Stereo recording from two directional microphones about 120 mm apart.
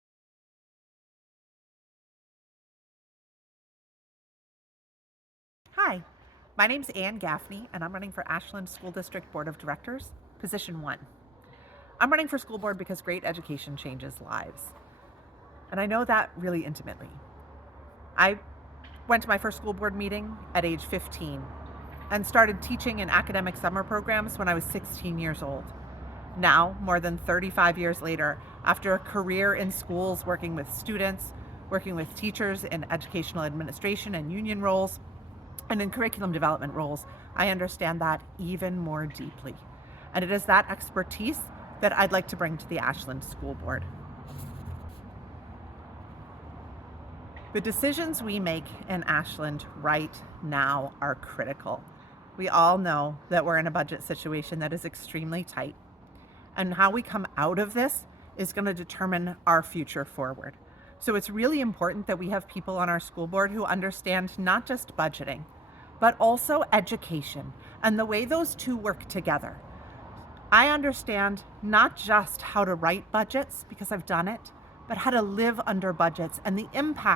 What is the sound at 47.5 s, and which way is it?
Speech, 20° right (ahead or behind).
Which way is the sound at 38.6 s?
20° right (ahead or behind).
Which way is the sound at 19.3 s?
15° right (ahead or behind).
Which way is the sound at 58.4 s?
20° right (ahead or behind).